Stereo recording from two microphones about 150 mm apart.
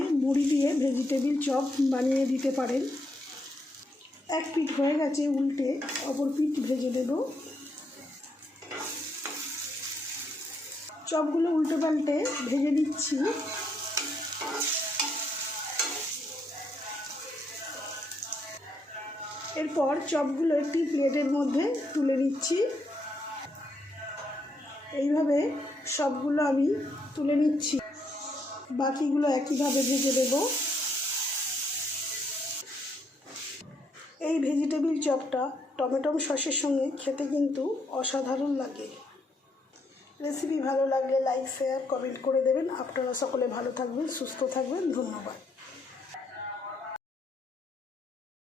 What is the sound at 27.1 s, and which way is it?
Speech, 30° left (ahead or behind).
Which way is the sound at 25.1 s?
20° left (ahead or behind).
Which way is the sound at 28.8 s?
25° left (ahead or behind).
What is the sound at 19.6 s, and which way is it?
A woman's voice, 10° left (ahead or behind).